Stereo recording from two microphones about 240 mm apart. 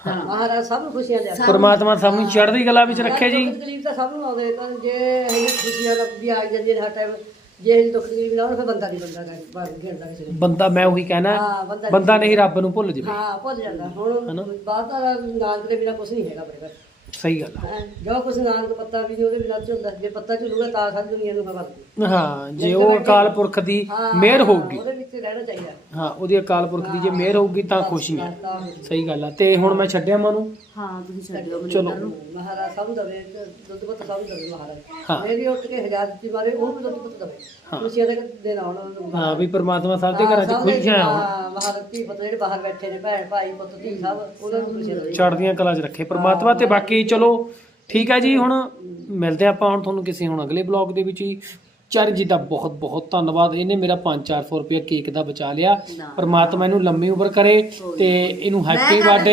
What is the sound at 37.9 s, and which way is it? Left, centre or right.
Speech, centre.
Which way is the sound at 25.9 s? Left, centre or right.
Centre.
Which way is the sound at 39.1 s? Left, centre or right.
Centre.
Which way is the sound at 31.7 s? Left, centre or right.
Centre.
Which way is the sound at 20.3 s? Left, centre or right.
Centre.